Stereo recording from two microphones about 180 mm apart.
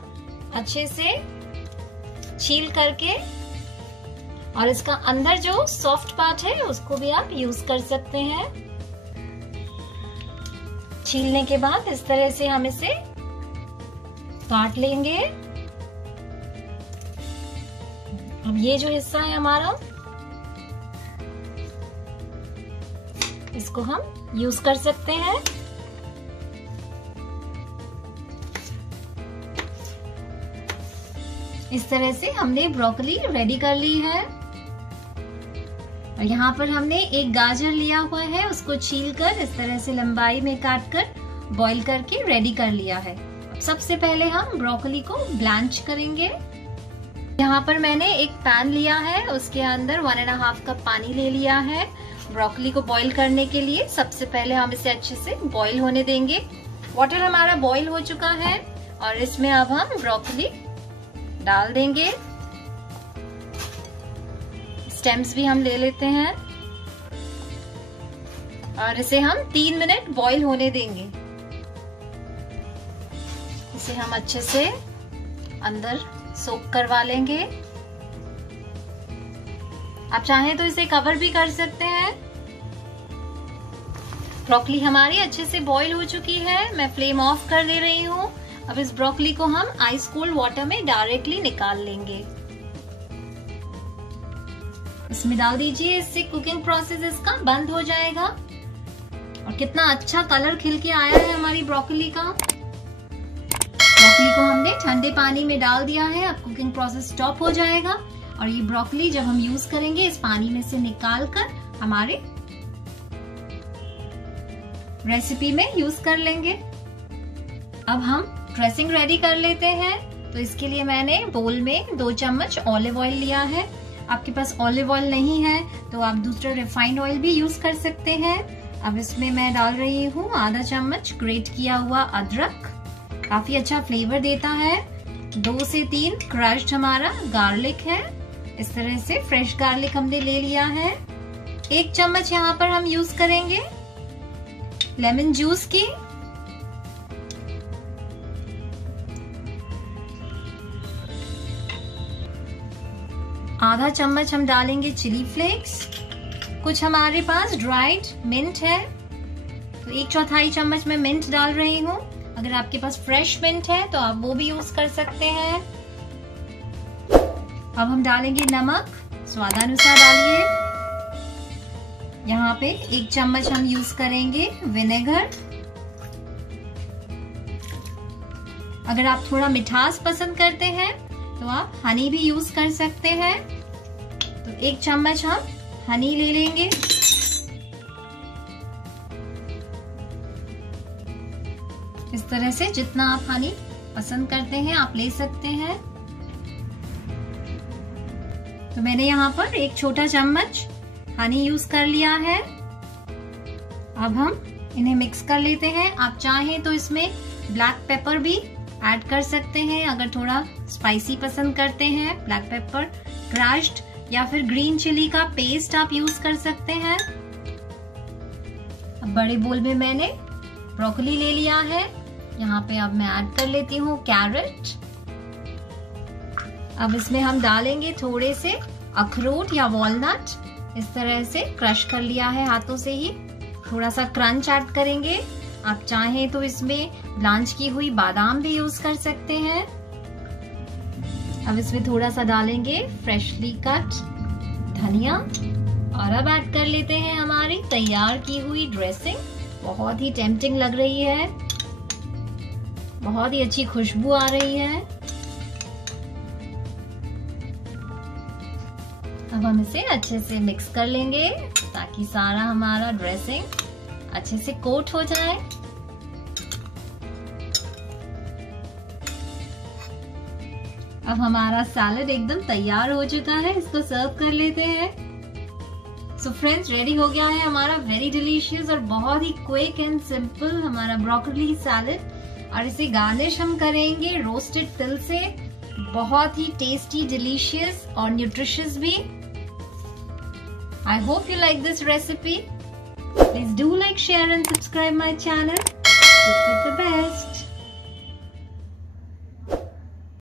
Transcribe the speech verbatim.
अच्छे से छील करके, और इसका अंदर जो सॉफ्ट पार्ट है उसको भी आप यूज कर सकते हैं। छीलने के बाद इस तरह से हम इसे काट लेंगे। अब ये जो हिस्सा है हमारा, इसको हम यूज कर सकते हैं। इस तरह से हमने ब्रोकली रेडी कर ली है। और यहाँ पर हमने एक गाजर लिया हुआ है, उसको छीलकर इस तरह से लंबाई में काटकर बॉईल करके रेडी कर लिया है। अब सबसे पहले हम ब्रोकली को ब्लांच करेंगे। यहाँ पर मैंने एक पैन लिया है, उसके अंदर वन एंड हाफ कप पानी ले लिया है ब्रोकली को बॉईल करने के लिए। सबसे पहले हम इसे अच्छे से बॉईल होने देंगे। वाटर हमारा बॉईल हो चुका है और इसमें अब हम ब्रोकली डाल देंगे। स्टेम्स भी हम ले लेते हैं और इसे हम तीन मिनट बॉईल होने देंगे। इसे हम अच्छे से अंदर सोक करवा लेंगे। आप चाहें तो इसे कवर भी कर सकते हैं। ब्रोकली हमारी अच्छे से बॉईल हो चुकी है। मैं फ्लेम ऑफ कर दे रही हूँ। अब इस ब्रोकली को हम आइस कोल्ड वाटर में डायरेक्टली निकाल लेंगे। इसमें डाल दीजिए, इससे कुकिंग प्रोसेस इसका बंद हो जाएगा। और कितना अच्छा कलर खिल के आया है हमारी ब्रोकली का। ब्रोकली को हमने ठंडे पानी में डाल दिया है। अब कुकिंग प्रोसेस स्टॉप हो जाएगा और ये ब्रोकली जब हम यूज करेंगे इस पानी में से निकाल कर हमारे रेसिपी में यूज कर लेंगे। अब हम ड्रेसिंग रेडी कर लेते हैं। तो इसके लिए मैंने बोल में दो चम्मच ऑलिव ऑयल लिया है। आपके पास ऑलिव ऑयल नहीं है तो आप दूसरा रिफाइंड ऑयल भी यूज कर सकते हैं। अब इसमें मैं डाल रही हूँ आधा चम्मच ग्रेट किया हुआ अदरक, काफी अच्छा फ्लेवर देता है। दो से तीन क्रश्ड हमारा गार्लिक है, इस तरह से फ्रेश गार्लिक हमने ले लिया है। एक चम्मच यहाँ पर हम यूज करेंगे लेमन जूस की। आधा चम्मच हम डालेंगे चिली फ्लेक्स। कुछ हमारे पास ड्राइड मिंट है तो एक चौथाई चम्मच मैं मिंट डाल रही हूँ। अगर आपके पास फ्रेश मिंट है तो आप वो भी यूज कर सकते हैं। अब हम डालेंगे नमक, स्वादानुसार डालिए। यहाँ पे एक चम्मच हम यूज करेंगे विनेगर। अगर आप थोड़ा मिठास पसंद करते हैं तो आप हनी भी यूज कर सकते हैं। तो एक चम्मच हम हनी ले लेंगे। इस तरह से जितना आप हनी पसंद करते हैं आप ले सकते हैं। तो मैंने यहाँ पर एक छोटा चम्मच हनी यूज कर लिया है। अब हम इन्हें मिक्स कर लेते हैं। आप चाहें तो इसमें ब्लैक पेपर भी ऐड कर सकते हैं अगर थोड़ा स्पाइसी पसंद करते हैं। ब्लैक पेपर क्रश्ड या फिर ग्रीन चिली का पेस्ट आप यूज कर सकते हैं। अब बड़े बोल में मैंने ब्रोकली ले लिया है। यहाँ पे अब मैं ऐड कर लेती हूँ कैरेट। अब इसमें हम डालेंगे थोड़े से अखरोट या वॉलनट। इस तरह से क्रश कर लिया है हाथों से ही। थोड़ा सा क्रंच ऐड करेंगे। आप चाहें तो इसमें ब्लांच की हुई बादाम भी यूज कर सकते हैं। अब इसमें थोड़ा सा डालेंगे फ्रेशली कट धनिया और अब ऐड कर लेते हैं हमारी तैयार की हुई ड्रेसिंग। बहुत ही टेम्पटिंग लग रही है, बहुत ही अच्छी खुशबू आ रही है। अब हम इसे अच्छे से मिक्स कर लेंगे ताकि सारा हमारा ड्रेसिंग अच्छे से कोट हो जाए। अब हमारा सैलेड एकदम तैयार हो चुका है। इसको सर्व कर लेते हैं। सो फ्रेंड्स, रेडी हो गया है हमारा वेरी डिलीशियस और बहुत ही क्विक एंड सिंपल हमारा ब्रोकली सैलेड। और इसे गार्निश हम करेंगे रोस्टेड तिल से। बहुत ही टेस्टी, डिलीशियस और न्यूट्रिशियस भी। I hope you like this recipe. Please do like, share and subscribe my channel. Keep it the best.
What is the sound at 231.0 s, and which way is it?
A woman's voice, 20° right (ahead or behind).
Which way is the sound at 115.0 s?
25° right (ahead or behind).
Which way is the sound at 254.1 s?
25° right (ahead or behind).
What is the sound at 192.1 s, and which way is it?
A woman's voice, 20° right (ahead or behind).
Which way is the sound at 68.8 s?
25° right (ahead or behind).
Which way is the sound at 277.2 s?
30° right (ahead or behind).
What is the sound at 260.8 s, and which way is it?
Dishes, 25° right (ahead or behind).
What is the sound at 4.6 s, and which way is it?
A woman's voice, 35° right (ahead or behind).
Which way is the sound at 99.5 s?
20° right (ahead or behind).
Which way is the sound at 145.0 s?
20° right (ahead or behind).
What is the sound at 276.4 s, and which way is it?
Dishes, 30° right (ahead or behind).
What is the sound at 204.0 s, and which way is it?
A woman's voice, 15° right (ahead or behind).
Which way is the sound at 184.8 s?
15° right (ahead or behind).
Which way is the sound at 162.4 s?
15° right (ahead or behind).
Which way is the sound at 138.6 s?
15° right (ahead or behind).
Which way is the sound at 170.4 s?
Centre (ahead or behind).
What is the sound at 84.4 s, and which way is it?
A woman's voice, 35° right (ahead or behind).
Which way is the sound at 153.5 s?
15° right (ahead or behind).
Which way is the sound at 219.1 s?
25° right (ahead or behind).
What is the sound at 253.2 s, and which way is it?
A woman's voice, 25° right (ahead or behind).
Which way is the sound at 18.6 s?
35° right (ahead or behind).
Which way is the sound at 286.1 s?
20° right (ahead or behind).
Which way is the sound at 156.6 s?
20° right (ahead or behind).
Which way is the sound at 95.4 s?
25° right (ahead or behind).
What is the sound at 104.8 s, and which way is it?
Speech, 20° right (ahead or behind).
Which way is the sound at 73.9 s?
20° right (ahead or behind).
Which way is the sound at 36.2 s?
20° right (ahead or behind).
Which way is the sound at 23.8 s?
35° right (ahead or behind).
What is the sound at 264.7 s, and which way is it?
Dishes, 25° right (ahead or behind).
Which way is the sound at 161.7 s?
15° right (ahead or behind).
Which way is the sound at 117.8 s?
25° right (ahead or behind).